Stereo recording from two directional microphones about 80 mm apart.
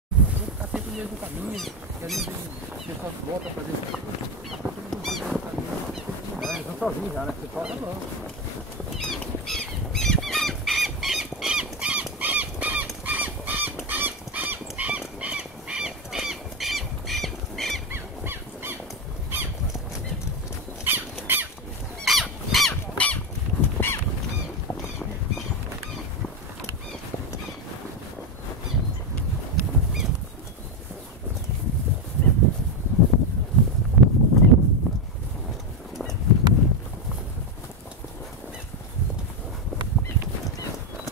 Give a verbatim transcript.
Está sempre no mesmo caminho, e às vezes o pessoal volta a fazer isso. É, eles estão sozinhos já, né? Você fala, não.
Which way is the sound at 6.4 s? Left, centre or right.
Centre.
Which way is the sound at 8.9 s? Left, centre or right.
Centre.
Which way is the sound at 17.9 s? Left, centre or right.
Right.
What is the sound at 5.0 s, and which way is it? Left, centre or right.
Boat, centre.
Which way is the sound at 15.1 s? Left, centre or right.
Centre.